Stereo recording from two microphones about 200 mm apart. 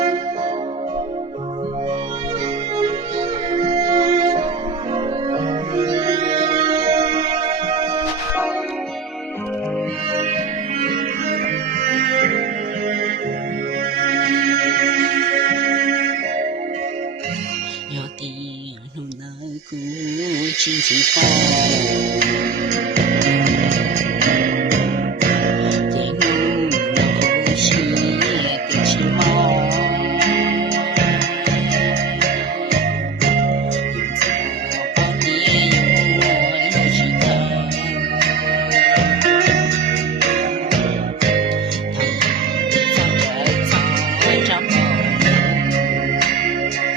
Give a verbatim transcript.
轻轻放，对路让呼吸更起毛，用走把你我留起来，他放着草长毛。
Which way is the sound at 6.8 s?
30° right (ahead or behind).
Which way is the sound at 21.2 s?
45° right (ahead or behind).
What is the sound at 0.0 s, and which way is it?
Music, 25° right (ahead or behind).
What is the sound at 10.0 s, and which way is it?
Music, 25° right (ahead or behind).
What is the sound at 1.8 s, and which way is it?
Music, 25° right (ahead or behind).